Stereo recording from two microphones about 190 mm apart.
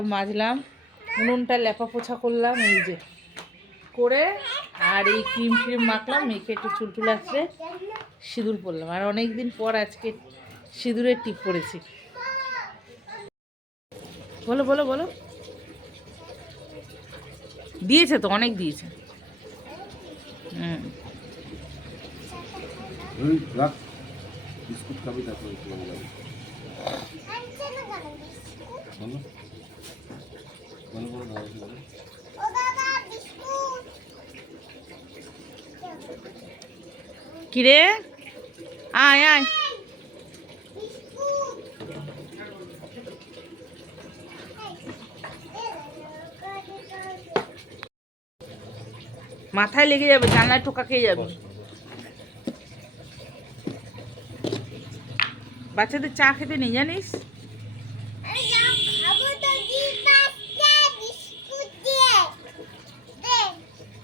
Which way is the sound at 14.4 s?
5° left (ahead or behind).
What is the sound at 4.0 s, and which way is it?
A child's voice, 20° right (ahead or behind).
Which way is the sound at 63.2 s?
50° left (ahead or behind).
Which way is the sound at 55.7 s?
10° left (ahead or behind).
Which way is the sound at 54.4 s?
25° left (ahead or behind).